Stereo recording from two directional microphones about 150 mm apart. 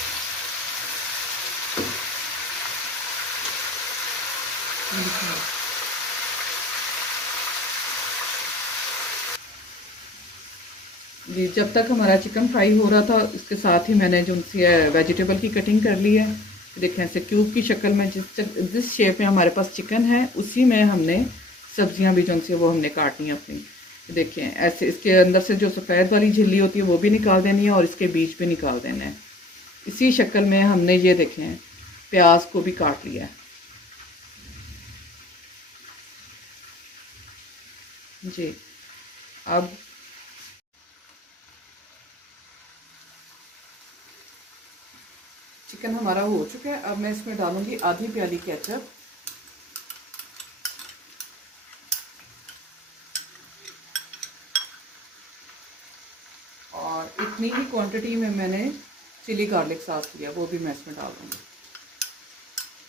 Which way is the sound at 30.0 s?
65° left (ahead or behind).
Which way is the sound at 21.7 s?
70° left (ahead or behind).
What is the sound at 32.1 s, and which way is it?
Speech, 60° left (ahead or behind).